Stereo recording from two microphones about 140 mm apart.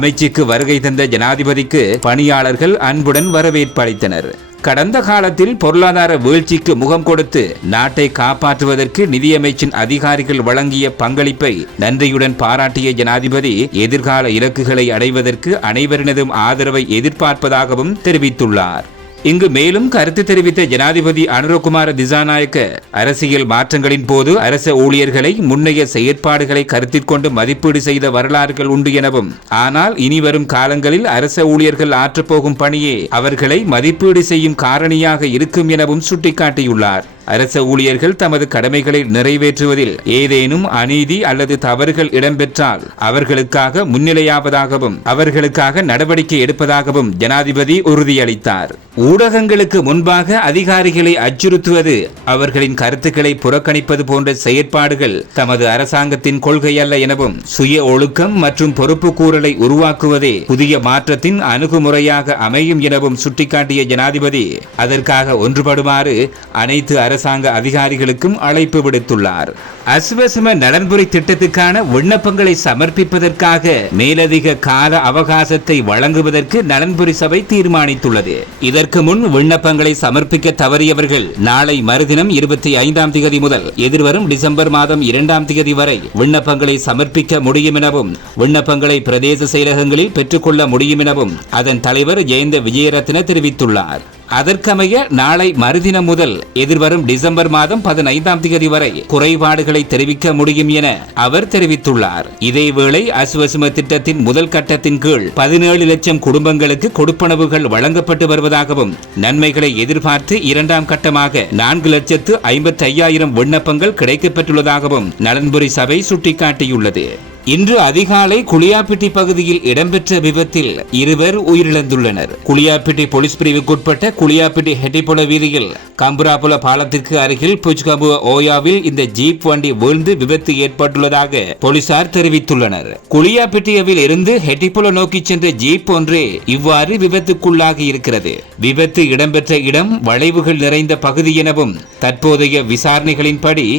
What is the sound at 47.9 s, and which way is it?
Speech, 40° left (ahead or behind).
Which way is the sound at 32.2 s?
55° left (ahead or behind).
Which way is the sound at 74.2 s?
55° left (ahead or behind).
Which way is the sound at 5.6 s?
45° left (ahead or behind).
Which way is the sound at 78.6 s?
40° left (ahead or behind).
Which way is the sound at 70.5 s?
50° left (ahead or behind).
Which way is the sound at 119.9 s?
50° left (ahead or behind).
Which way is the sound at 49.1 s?
50° left (ahead or behind).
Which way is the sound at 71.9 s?
50° left (ahead or behind).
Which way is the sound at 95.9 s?
45° left (ahead or behind).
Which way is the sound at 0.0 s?
40° left (ahead or behind).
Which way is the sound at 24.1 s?
40° left (ahead or behind).